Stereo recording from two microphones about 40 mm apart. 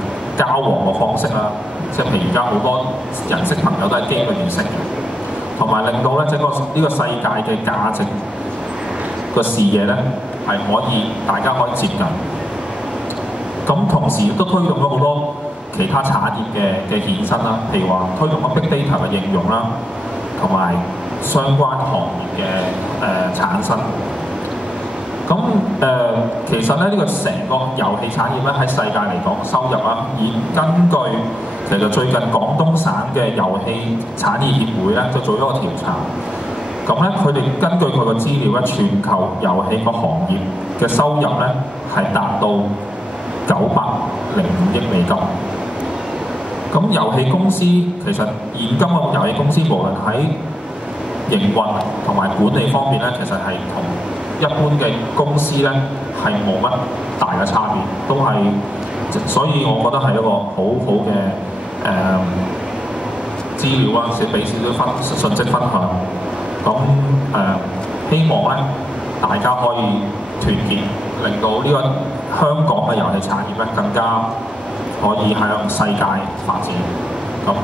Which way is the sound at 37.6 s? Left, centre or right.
Left.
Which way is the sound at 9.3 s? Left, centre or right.
Left.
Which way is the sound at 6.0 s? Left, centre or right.
Left.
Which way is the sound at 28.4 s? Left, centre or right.
Left.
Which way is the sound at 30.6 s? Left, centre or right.
Left.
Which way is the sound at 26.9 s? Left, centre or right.
Left.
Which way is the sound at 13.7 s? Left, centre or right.
Left.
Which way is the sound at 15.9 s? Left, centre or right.
Left.